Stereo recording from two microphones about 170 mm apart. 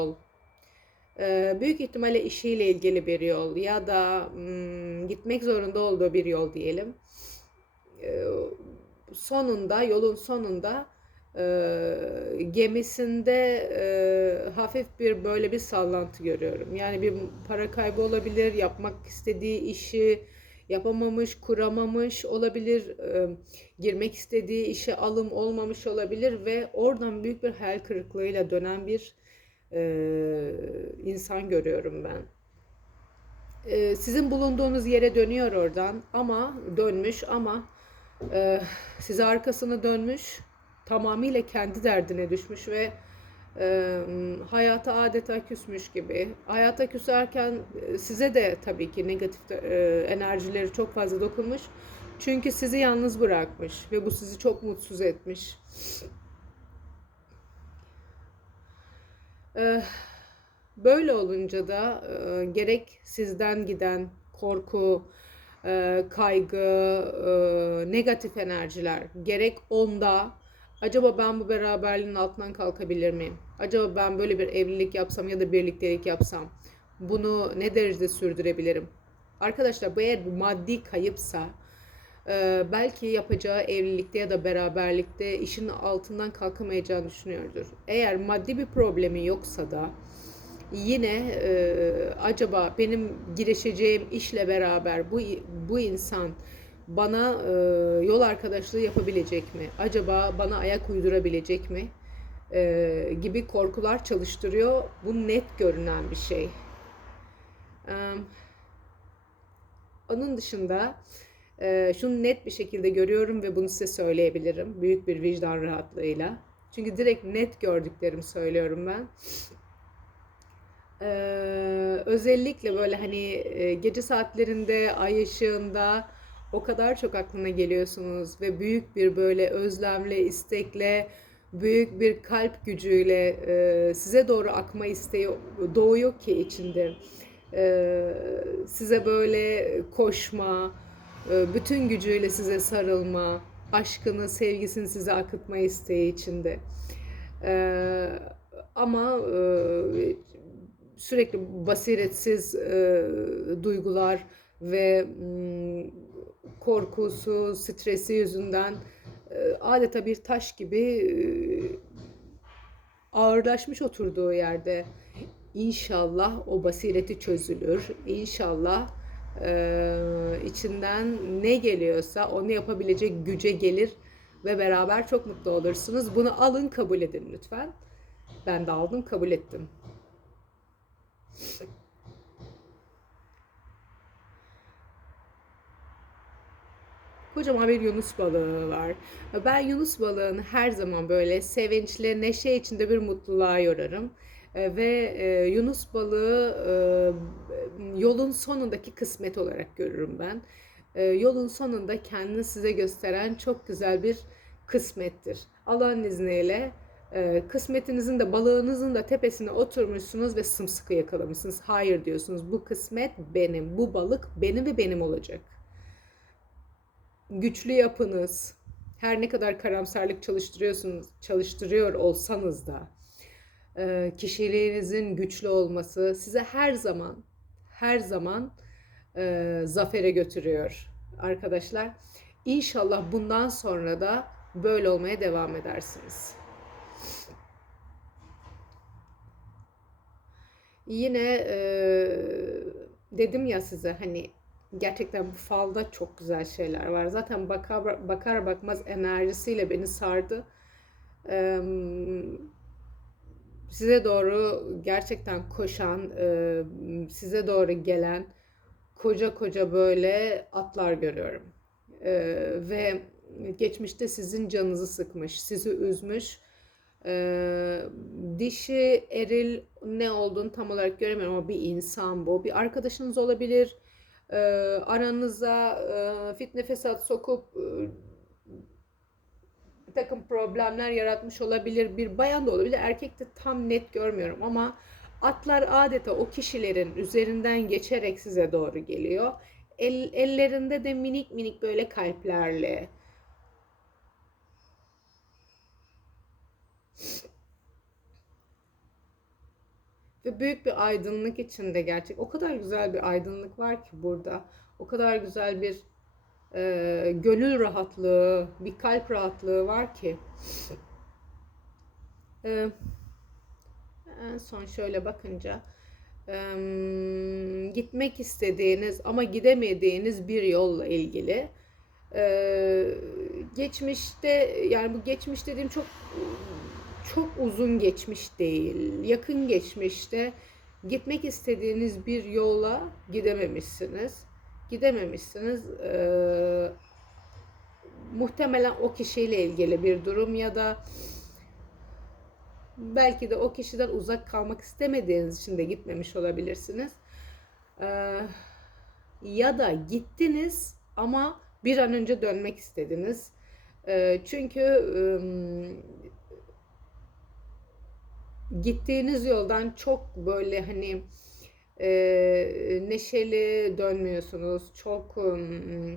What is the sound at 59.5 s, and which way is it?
Gasp, 55° right (ahead or behind).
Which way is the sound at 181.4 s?
65° right (ahead or behind).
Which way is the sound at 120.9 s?
55° right (ahead or behind).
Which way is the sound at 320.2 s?
65° right (ahead or behind).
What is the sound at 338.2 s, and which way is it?
A woman's voice, 60° right (ahead or behind).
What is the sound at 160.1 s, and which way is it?
Speech, 55° right (ahead or behind).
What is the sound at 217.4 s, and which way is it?
Speech, 65° right (ahead or behind).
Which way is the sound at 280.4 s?
60° right (ahead or behind).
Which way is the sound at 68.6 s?
60° right (ahead or behind).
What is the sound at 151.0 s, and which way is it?
Speech, 60° right (ahead or behind).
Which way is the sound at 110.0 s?
60° right (ahead or behind).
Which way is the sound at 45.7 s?
60° right (ahead or behind).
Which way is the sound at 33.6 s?
55° right (ahead or behind).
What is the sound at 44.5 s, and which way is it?
Speech, 60° right (ahead or behind).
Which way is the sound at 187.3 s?
65° right (ahead or behind).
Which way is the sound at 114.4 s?
55° right (ahead or behind).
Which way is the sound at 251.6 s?
60° right (ahead or behind).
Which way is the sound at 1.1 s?
60° right (ahead or behind).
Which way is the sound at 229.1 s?
65° right (ahead or behind).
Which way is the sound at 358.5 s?
60° right (ahead or behind).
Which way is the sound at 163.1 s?
65° right (ahead or behind).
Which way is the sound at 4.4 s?
65° right (ahead or behind).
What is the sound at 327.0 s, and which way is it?
A woman's voice, 65° right (ahead or behind).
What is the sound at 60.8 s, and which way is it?
Speech, 65° right (ahead or behind).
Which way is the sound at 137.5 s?
55° right (ahead or behind).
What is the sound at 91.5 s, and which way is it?
Speech, 60° right (ahead or behind).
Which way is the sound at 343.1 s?
60° right (ahead or behind).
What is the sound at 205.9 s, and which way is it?
Speech, 60° right (ahead or behind).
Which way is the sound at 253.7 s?
60° right (ahead or behind).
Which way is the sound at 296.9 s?
65° right (ahead or behind).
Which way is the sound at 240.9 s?
55° right (ahead or behind).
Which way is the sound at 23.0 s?
60° right (ahead or behind).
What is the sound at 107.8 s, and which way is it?
Speech, 55° right (ahead or behind).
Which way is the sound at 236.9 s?
65° right (ahead or behind).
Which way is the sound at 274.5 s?
60° right (ahead or behind).